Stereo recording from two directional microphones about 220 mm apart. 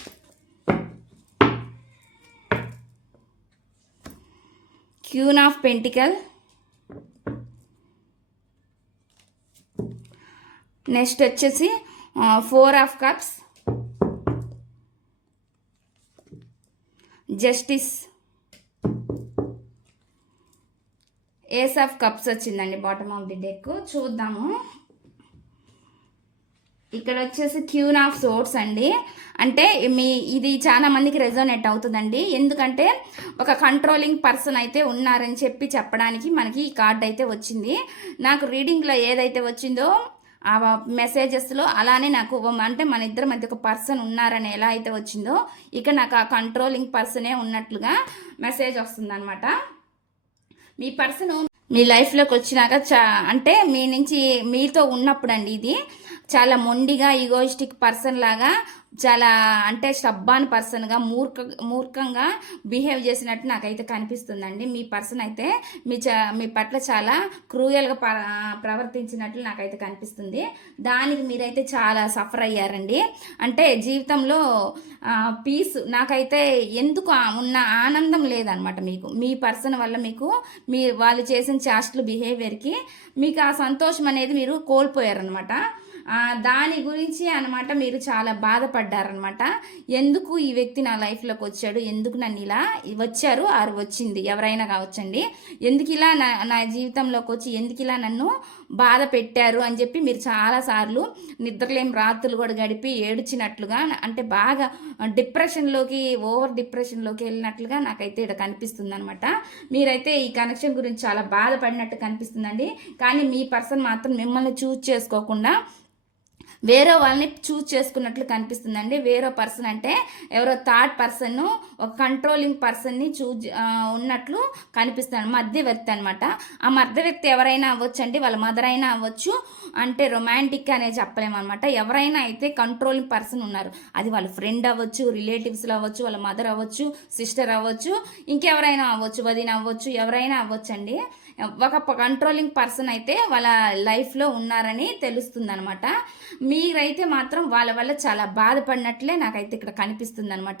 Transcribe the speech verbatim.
Queen of Pentacles. Next వచ్చేసి four of cups, justice, ace of cups వచ్చిందండి bottom of the deck. చూద్దాము. ఇక్కడ వచ్చేసి క్వీన్ ఆఫ్ సోర్డ్స్ అండి. అంటే మీ ఇది చాలా మందికి రెజోనేట్ అవుతుందండి. ఎందుకంటే ఒక కంట్రోలింగ్ పర్సన్ అయితే ఉన్నారని చెప్పి చెప్పడానికి మనకి ఈ కార్డ్ అయితే వచ్చింది. నాకు రీడింగ్లో ఏదైతే వచ్చిందో ఆ మెసేజెస్లో అలానే నాకు అంటే మన ఇద్దరి మధ్య ఒక పర్సన్ ఉన్నారని ఎలా అయితే వచ్చిందో ఇక నాకు ఆ కంట్రోలింగ్ పర్సనే ఉన్నట్లుగా మెసేజ్ వస్తుంది అనమాట. మీ పర్సన్ మీ లైఫ్లోకి వచ్చినాక చా అంటే మీ నుంచి మీతో ఉన్నప్పుడు అండి ఇది చాలా మొండిగా ఈగోయిస్టిక్ పర్సన్ లాగా చాలా అంటే స్టబ్బాన్ పర్సన్గా మూర్ఖ మూర్ఖంగా బిహేవ్ చేసినట్టు నాకైతే కనిపిస్తుందండి. మీ పర్సన్ అయితే మీ చ మీ పట్ల చాలా క్రూయల్గా ప ప్రవర్తించినట్లు నాకైతే కనిపిస్తుంది. దానికి మీరైతే చాలా సఫర్ అయ్యారండి. అంటే జీవితంలో పీస్ నాకైతే ఎందుకు ఉన్న ఆనందం లేదనమాట మీకు. మీ పర్సన్ వల్ల మీకు మీ వాళ్ళు చేసిన చాస్ట్లు బిహేవియర్కి మీకు ఆ సంతోషం అనేది మీరు కోల్పోయారనమాట. దాని గురించి అనమాట మీరు చాలా బాధపడ్డారనమాట. ఎందుకు ఈ వ్యక్తి నా లైఫ్లోకి వచ్చాడు, ఎందుకు నన్ను ఇలా వచ్చారు ఆరు వచ్చింది ఎవరైనా కావచ్చండి, ఎందుకు ఇలా నా నా జీవితంలోకి వచ్చి ఎందుకు ఇలా నన్ను బాధ పెట్టారు అని చెప్పి మీరు చాలాసార్లు నిద్రలేని రాత్రులు కూడా గడిపి ఏడ్చినట్లుగా అంటే బాగా డిప్రెషన్లోకి ఓవర్ డిప్రెషన్లోకి వెళ్ళినట్లుగా నాకైతే ఇక్కడ కనిపిస్తుంది అనమాట. మీరైతే ఈ కనెక్షన్ గురించి చాలా బాధపడినట్టు కనిపిస్తుందండి. కానీ మీ పర్సన్ మాత్రం మిమ్మల్ని చూజ్ చేసుకోకుండా వేరే వాళ్ళని చూజ్ చేసుకున్నట్లు కనిపిస్తుందండి. వేరే పర్సన్ అంటే ఎవరో థర్డ్ పర్సన్ ఒక కంట్రోలింగ్ పర్సన్ని చూజ్ ఉన్నట్లు కనిపిస్తుంది. మధ్యవర్తి అనమాట. ఆ మధ్యవర్తి ఎవరైనా అవ్వచ్చు అండి, వాళ్ళ మదర్ అయినా అవ్వచ్చు, అంటే రొమాంటిక్ అనే చెప్పలేము అనమాట. ఎవరైనా అయితే కంట్రోలింగ్ పర్సన్ ఉన్నారు, అది వాళ్ళ ఫ్రెండ్ అవ్వచ్చు, రిలేటివ్స్లో అవ్వచ్చు, వాళ్ళ మదర్ అవ్వచ్చు, సిస్టర్ అవ్వచ్చు, ఇంకెవరైనా అవ్వచ్చు, వదిన అవ్వచ్చు, ఎవరైనా అవ్వచ్చు అండి. ఒక కంట్రోలింగ్ పర్సన్ అయితే వాళ్ళ లైఫ్లో ఉన్నారని తెలుస్తుంది అనమాట. మీరైతే మాత్రం వాళ్ళ వల్ల చాలా బాధపడినట్లే నాకైతే ఇక్కడ కనిపిస్తుంది అనమాట.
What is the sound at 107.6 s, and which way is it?
A woman's voice, 45° right (ahead or behind).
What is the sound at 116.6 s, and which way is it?
A woman's voice, 45° right (ahead or behind).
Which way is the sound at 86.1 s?
45° right (ahead or behind).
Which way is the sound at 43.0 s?
45° right (ahead or behind).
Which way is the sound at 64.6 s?
45° right (ahead or behind).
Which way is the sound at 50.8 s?
45° right (ahead or behind).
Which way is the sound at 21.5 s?
45° right (ahead or behind).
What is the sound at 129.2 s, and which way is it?
A woman's voice, 45° right (ahead or behind).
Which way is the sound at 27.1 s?
40° right (ahead or behind).